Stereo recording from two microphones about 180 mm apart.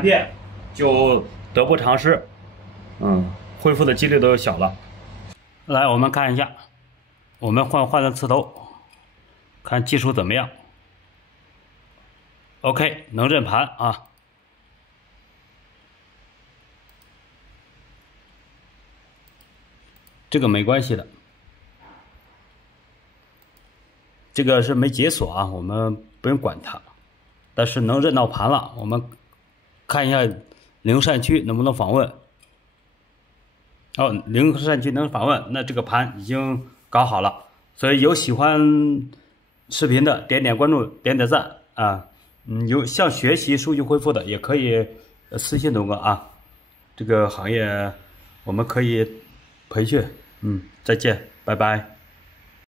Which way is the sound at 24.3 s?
20° left (ahead or behind).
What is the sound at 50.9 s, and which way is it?
Speech, 5° left (ahead or behind).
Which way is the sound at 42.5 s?
25° left (ahead or behind).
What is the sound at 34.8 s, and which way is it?
A man's voice, 10° left (ahead or behind).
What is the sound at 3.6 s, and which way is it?
Speech, 70° right (ahead or behind).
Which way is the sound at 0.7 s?
70° right (ahead or behind).